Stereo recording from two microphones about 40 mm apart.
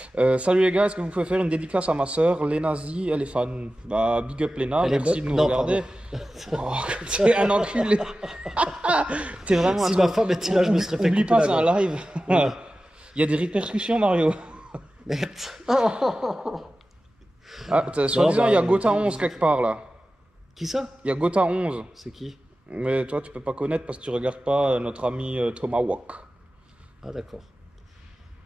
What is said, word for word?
Euh, salut les gars, est-ce que vous pouvez faire une dédicace à ma soeur, Léna Zi, elle est fan. Bah, big up Léna, elle merci de nous non, regarder. Oh, t'es un enculé. T'es vraiment si un ma truc... femme était là, je me serais fait couper. Oublie pas, c'est un live. Oui. Il y a des répercussions, Mario. Merde. Ah, soi-disant, il y a Gotha onze quelque part là. Qui ça? Il y a Gotha onze. C'est qui? Mais toi, tu peux pas connaître parce que tu regardes pas notre ami euh, Thomas Walk. Ah, d'accord.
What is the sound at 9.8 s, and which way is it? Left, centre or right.
Speech, centre.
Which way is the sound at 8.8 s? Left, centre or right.
Right.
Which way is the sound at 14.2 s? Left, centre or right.
Right.